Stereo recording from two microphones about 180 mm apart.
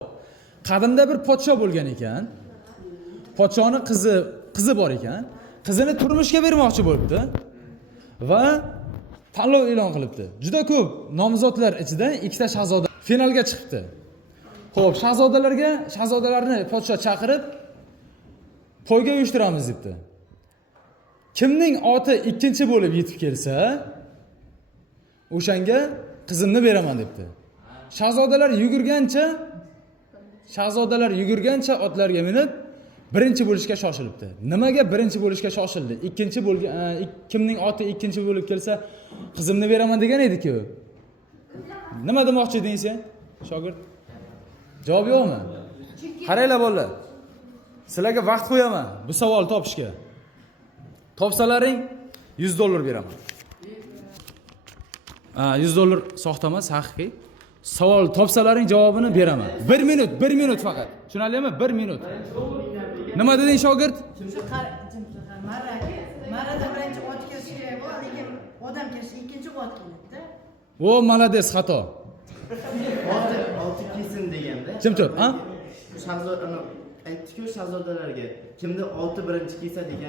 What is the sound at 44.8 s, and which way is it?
A man's voice, 55° right (ahead or behind).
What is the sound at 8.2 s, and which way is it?
A man's voice, 80° right.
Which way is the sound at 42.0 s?
40° right (ahead or behind).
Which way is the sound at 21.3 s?
55° right (ahead or behind).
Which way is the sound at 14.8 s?
70° right (ahead or behind).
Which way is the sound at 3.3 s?
55° right (ahead or behind).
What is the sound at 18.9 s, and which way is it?
Speech, 50° right (ahead or behind).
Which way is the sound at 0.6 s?
55° right (ahead or behind).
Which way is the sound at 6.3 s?
90° right.